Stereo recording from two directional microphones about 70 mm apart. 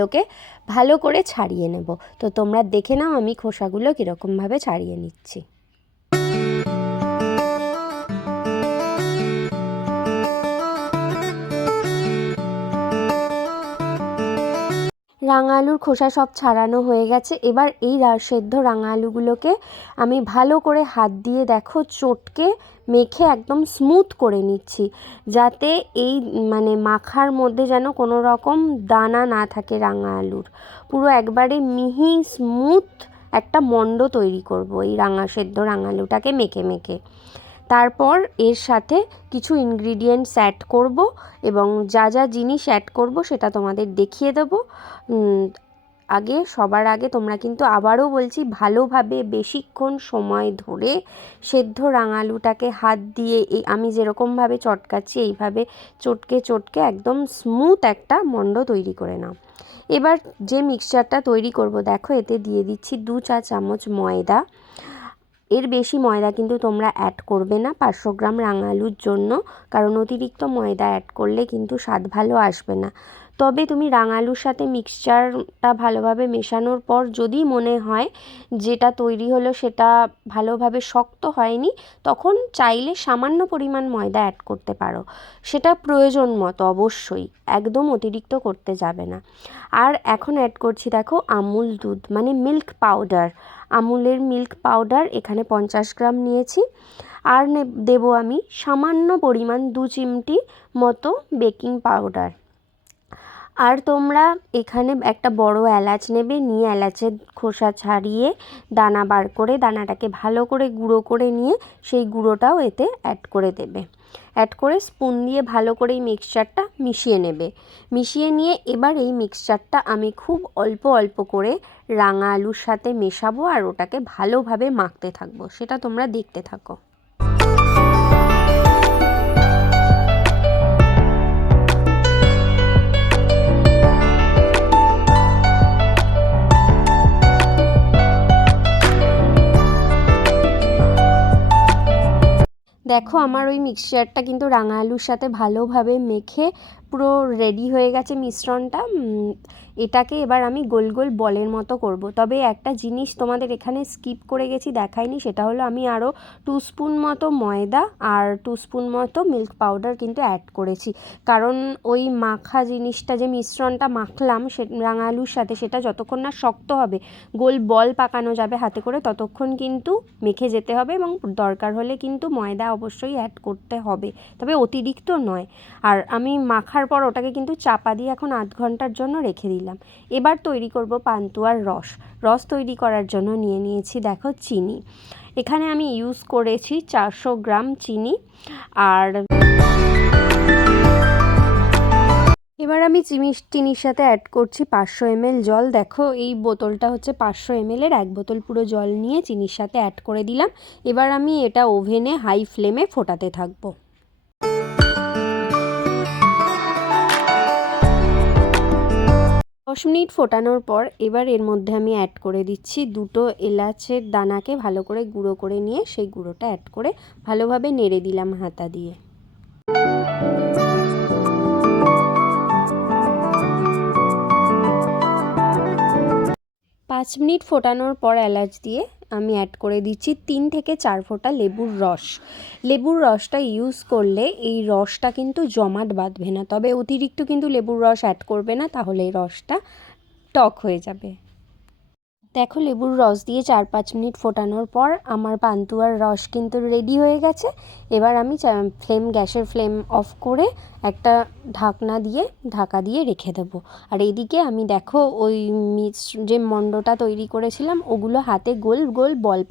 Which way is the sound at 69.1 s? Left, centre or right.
Centre.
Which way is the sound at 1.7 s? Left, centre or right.
Left.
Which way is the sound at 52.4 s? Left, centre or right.
Left.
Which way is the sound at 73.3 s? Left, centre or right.
Left.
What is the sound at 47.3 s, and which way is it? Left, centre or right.
A woman's voice, left.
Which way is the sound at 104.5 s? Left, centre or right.
Left.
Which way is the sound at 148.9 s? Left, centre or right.
Left.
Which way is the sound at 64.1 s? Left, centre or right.
Left.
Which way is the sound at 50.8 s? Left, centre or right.
Left.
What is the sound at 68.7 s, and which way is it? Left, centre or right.
Speech, left.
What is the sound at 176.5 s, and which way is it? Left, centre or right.
A woman's voice, left.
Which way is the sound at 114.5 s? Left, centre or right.
Left.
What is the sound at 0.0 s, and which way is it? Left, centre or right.
Speech, left.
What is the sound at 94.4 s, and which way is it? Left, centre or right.
Speech, left.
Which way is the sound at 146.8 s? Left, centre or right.
Left.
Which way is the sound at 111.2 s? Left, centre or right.
Left.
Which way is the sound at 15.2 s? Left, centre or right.
Left.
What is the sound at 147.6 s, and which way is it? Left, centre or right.
A woman's voice, left.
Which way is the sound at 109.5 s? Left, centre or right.
Left.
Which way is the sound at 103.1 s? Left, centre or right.
Right.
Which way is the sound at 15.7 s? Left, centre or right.
Left.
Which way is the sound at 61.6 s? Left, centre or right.
Left.